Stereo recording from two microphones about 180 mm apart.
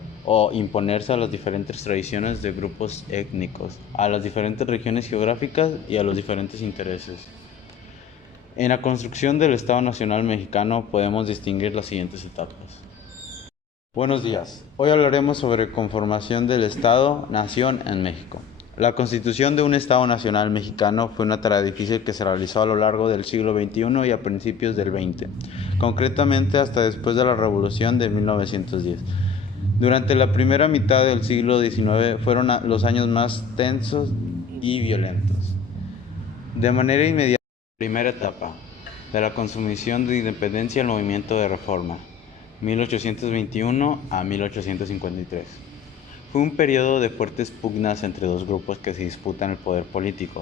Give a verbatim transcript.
o imponerse a las diferentes tradiciones de grupos étnicos, a las diferentes regiones geográficas y a los diferentes intereses. En la construcción del Estado Nacional Mexicano podemos distinguir las siguientes etapas. Buenos días. Hoy hablaremos sobre conformación del Estado-Nación en México. La constitución de un Estado Nacional Mexicano fue una tarea difícil que se realizó a lo largo del siglo veintiuno y a principios del veinte, concretamente hasta después de la Revolución de mil novecientos diez. Durante la primera mitad del siglo diecinueve fueron los años más tensos y violentos. De manera inmediata, primera etapa, de la consumación de independencia al movimiento de reforma, mil ochocientos veintiuno a mil ochocientos cincuenta y tres. Fue un periodo de fuertes pugnas entre dos grupos que se disputan el poder político.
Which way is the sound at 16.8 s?
30° left (ahead or behind).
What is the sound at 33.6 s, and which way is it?
A man's voice, 30° left (ahead or behind).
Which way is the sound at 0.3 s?
30° left (ahead or behind).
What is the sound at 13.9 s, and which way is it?
Speech, 30° left (ahead or behind).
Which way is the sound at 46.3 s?
40° left (ahead or behind).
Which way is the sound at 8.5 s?
40° left (ahead or behind).